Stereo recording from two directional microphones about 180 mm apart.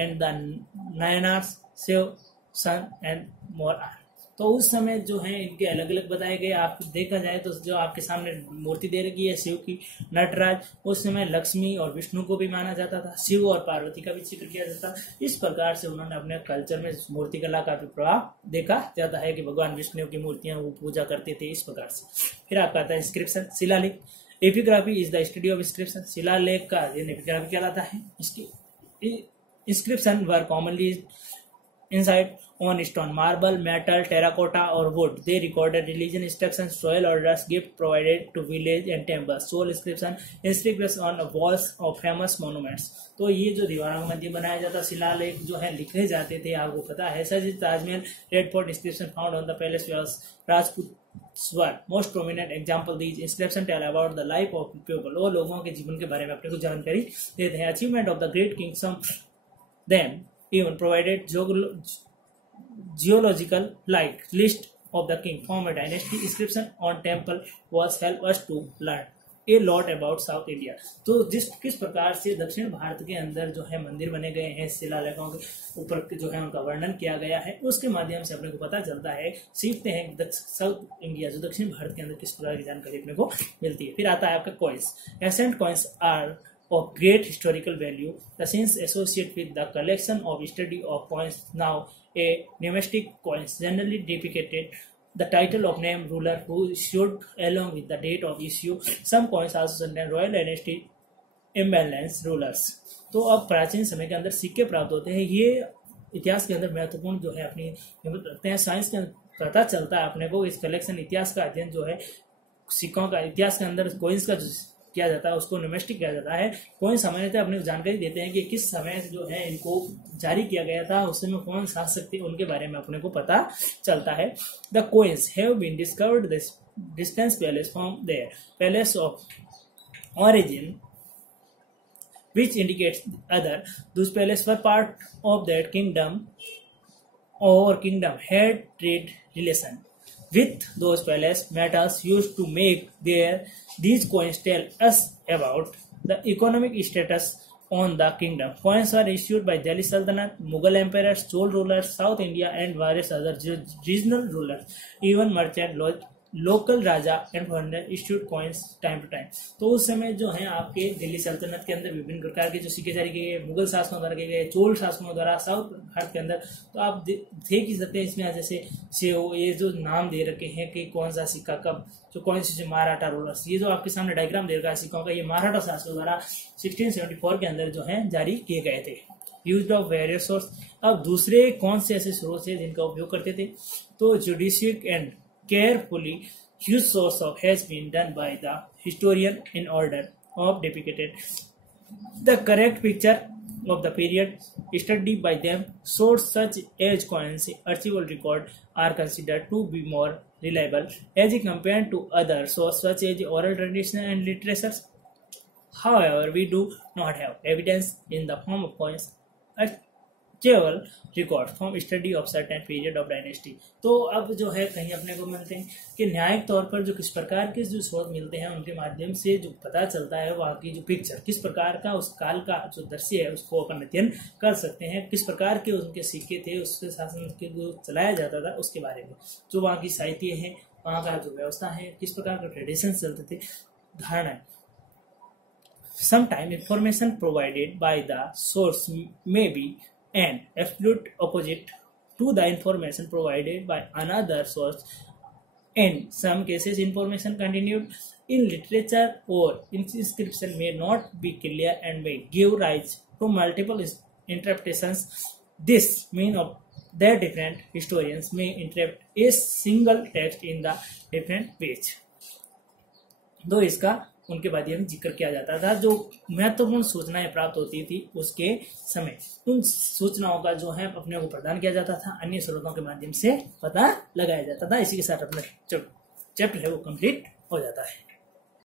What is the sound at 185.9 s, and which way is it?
Speech, 50° right (ahead or behind).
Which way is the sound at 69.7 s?
50° right (ahead or behind).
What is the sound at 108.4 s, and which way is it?
Speech, 50° right (ahead or behind).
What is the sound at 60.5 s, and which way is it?
Speech, 50° right (ahead or behind).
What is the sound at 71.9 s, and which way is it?
Speech, 55° right (ahead or behind).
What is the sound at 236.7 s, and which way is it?
Speech, 50° right (ahead or behind).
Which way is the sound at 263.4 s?
50° right (ahead or behind).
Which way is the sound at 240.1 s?
50° right (ahead or behind).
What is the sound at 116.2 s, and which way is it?
Speech, 50° right (ahead or behind).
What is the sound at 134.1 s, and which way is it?
Speech, 50° right (ahead or behind).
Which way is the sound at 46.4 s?
50° right (ahead or behind).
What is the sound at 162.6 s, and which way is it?
Speech, 55° right (ahead or behind).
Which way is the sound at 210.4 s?
55° right (ahead or behind).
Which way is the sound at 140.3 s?
55° right (ahead or behind).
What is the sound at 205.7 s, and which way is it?
Speech, 55° right (ahead or behind).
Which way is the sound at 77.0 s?
50° right (ahead or behind).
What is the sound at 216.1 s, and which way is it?
Speech, 55° right (ahead or behind).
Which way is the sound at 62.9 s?
50° right (ahead or behind).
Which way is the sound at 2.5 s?
55° right (ahead or behind).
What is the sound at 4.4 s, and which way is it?
Speech, 50° right (ahead or behind).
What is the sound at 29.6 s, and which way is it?
Speech, 50° right (ahead or behind).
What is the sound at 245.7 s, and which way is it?
Speech, 55° right (ahead or behind).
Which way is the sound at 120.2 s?
50° right (ahead or behind).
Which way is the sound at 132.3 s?
50° right (ahead or behind).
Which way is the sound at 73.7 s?
55° right (ahead or behind).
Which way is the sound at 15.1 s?
50° right (ahead or behind).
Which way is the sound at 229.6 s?
55° right (ahead or behind).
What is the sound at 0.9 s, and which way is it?
Speech, 50° right (ahead or behind).